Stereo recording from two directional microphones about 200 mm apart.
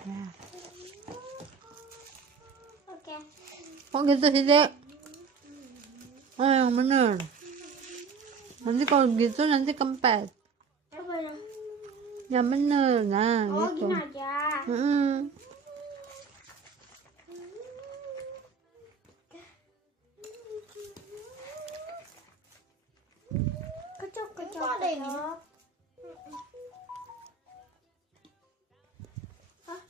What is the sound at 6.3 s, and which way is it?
Speech, 30° right (ahead or behind).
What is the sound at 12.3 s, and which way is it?
Speech, 30° right (ahead or behind).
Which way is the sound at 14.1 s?
15° left (ahead or behind).